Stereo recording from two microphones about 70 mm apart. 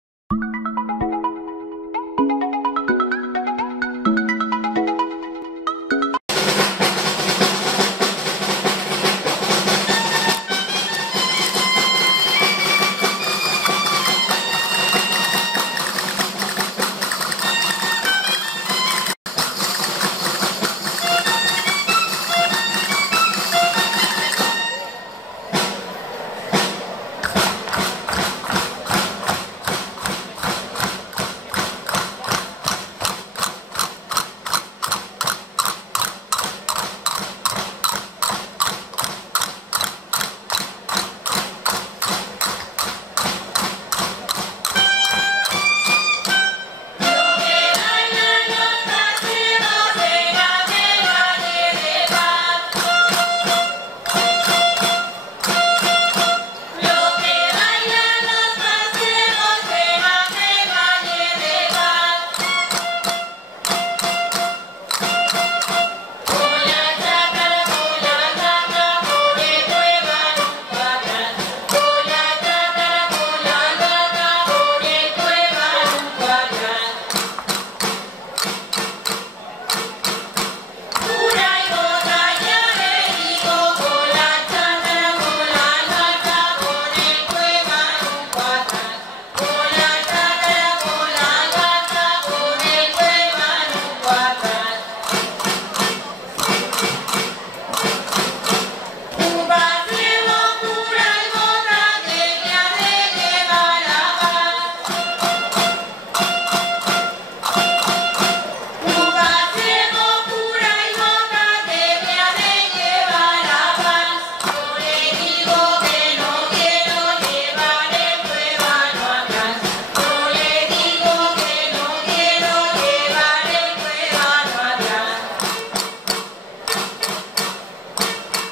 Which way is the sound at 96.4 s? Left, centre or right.
Centre.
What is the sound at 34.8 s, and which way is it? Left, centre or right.
Mechanisms, centre.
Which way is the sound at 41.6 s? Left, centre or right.
Right.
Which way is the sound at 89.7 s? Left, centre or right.
Centre.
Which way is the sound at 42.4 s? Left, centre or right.
Right.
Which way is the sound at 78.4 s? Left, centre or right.
Centre.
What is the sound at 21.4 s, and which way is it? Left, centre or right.
Music, centre.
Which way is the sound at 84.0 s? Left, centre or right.
Centre.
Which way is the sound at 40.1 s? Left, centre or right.
Right.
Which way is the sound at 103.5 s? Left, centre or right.
Centre.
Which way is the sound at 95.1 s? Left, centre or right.
Centre.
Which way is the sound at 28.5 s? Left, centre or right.
Centre.